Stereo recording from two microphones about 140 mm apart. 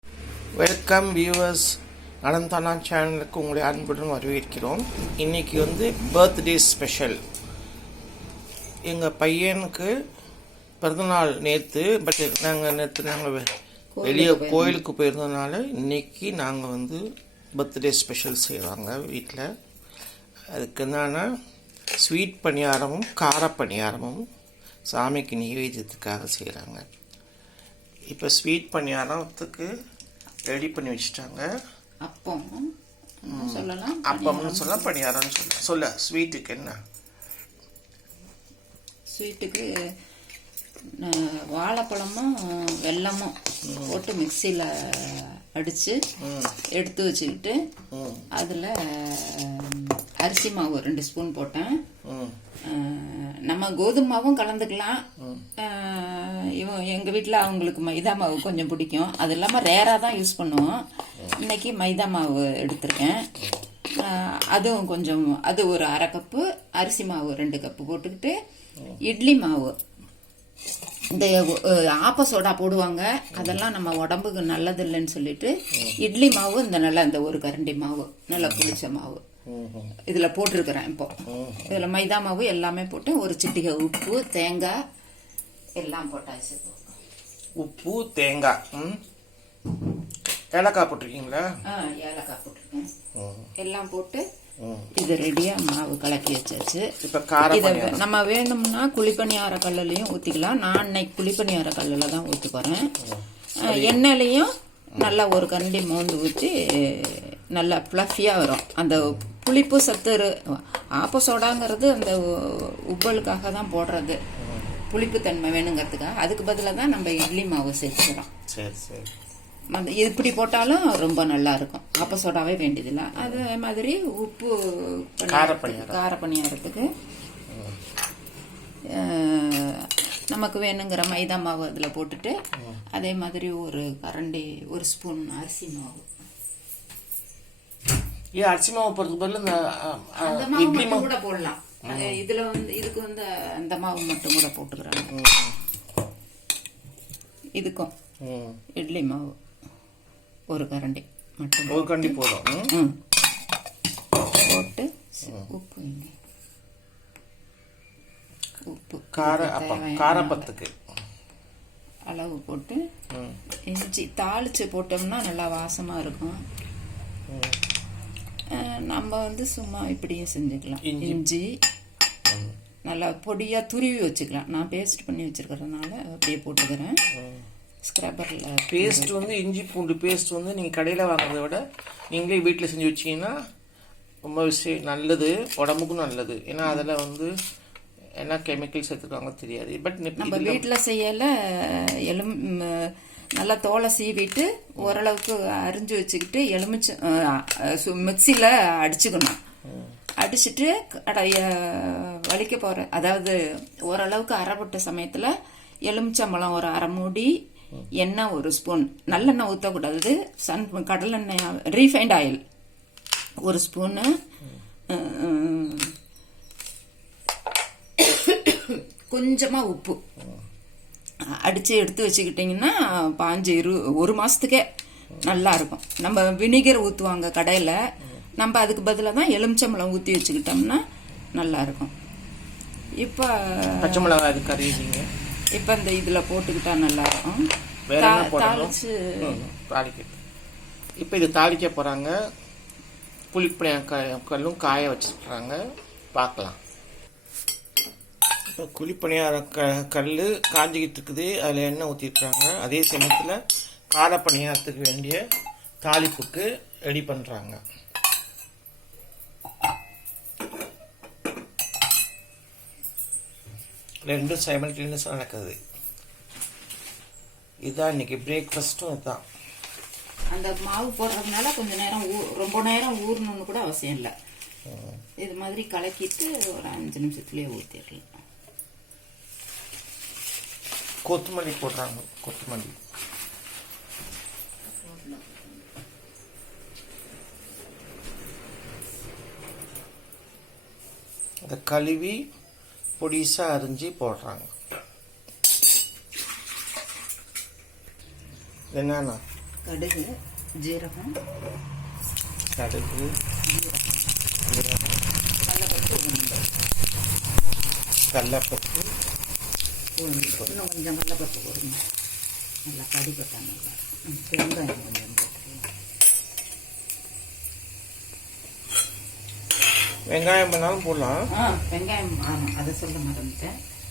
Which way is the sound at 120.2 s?
50° right (ahead or behind).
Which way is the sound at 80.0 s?
55° right (ahead or behind).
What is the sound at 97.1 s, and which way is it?
Speech, 5° left (ahead or behind).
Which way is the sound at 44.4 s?
40° right (ahead or behind).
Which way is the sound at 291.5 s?
Centre (ahead or behind).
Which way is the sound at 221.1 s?
60° right (ahead or behind).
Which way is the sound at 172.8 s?
65° right (ahead or behind).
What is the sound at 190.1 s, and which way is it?
Speech, 70° right (ahead or behind).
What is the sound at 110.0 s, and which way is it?
Speech, 45° right (ahead or behind).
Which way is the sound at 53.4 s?
65° right (ahead or behind).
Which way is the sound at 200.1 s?
65° right (ahead or behind).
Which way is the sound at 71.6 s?
55° right (ahead or behind).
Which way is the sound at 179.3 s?
10° left (ahead or behind).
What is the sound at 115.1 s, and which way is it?
Speech, 65° right (ahead or behind).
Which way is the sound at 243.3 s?
5° left (ahead or behind).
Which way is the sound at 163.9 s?
65° right (ahead or behind).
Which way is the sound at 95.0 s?
50° right (ahead or behind).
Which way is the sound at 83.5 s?
50° right (ahead or behind).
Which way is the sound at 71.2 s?
50° right (ahead or behind).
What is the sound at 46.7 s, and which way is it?
Speech, 40° right (ahead or behind).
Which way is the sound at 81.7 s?
55° right (ahead or behind).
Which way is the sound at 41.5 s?
45° right (ahead or behind).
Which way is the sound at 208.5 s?
50° right (ahead or behind).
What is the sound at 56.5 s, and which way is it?
A man's voice, 50° right (ahead or behind).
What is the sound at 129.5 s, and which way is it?
Cutlery, 30° right (ahead or behind).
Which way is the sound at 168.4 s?
65° right (ahead or behind).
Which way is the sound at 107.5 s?
50° right (ahead or behind).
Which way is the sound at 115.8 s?
65° right (ahead or behind).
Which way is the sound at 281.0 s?
5° left (ahead or behind).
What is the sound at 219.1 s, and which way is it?
Speech, 75° right (ahead or behind).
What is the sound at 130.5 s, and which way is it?
A woman's voice, 40° right (ahead or behind).